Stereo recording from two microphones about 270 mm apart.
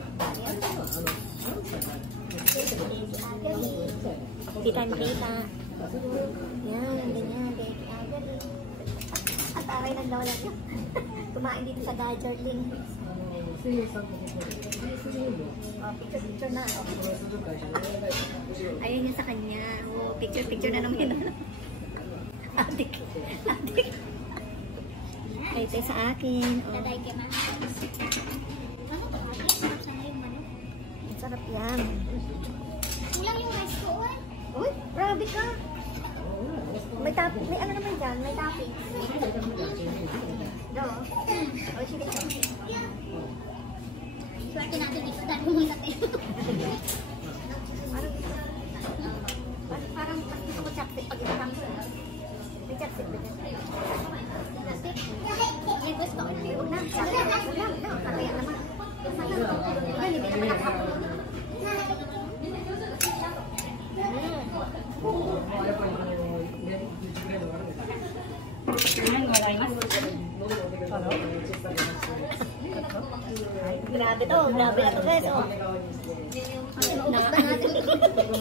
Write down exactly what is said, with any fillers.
Kita-kita. Yan, ganyan. At aray ng lola niya. Kumain dito sa Dajerling. Oh, picture-picture na. Oh. Ayun yung sa kanya. Oh, picture-picture na naman. Adik. Adik. Ay, ito sa akin. Oh. Daday kay ma. Ano ba? Sarap sa ngayon, mano? Sarap yan. Kulang yung rice ko, eh. Uy, grabe ka. May tap, may ano naman dyan? May toppings. Do. O, sige. Swerte natin dito. Dahil pumunta tayo. Parang mas gusto ko chapstick pag ito kang may chapstick ba dyan? Chapstick? Yan gusto ko. Huwag na. Chapstick. Huwag na. Kakayan naman. Yan, hindi naman nakapulong. Grabe to, grabe na to guys. Oh.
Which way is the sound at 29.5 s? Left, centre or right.
Left.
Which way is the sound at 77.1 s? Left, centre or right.
Right.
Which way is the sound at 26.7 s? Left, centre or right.
Centre.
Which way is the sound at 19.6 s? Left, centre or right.
Right.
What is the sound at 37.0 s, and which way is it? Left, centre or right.
A woman's voice, centre.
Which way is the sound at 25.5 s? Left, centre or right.
Right.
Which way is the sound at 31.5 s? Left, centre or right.
Centre.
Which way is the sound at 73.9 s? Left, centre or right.
Right.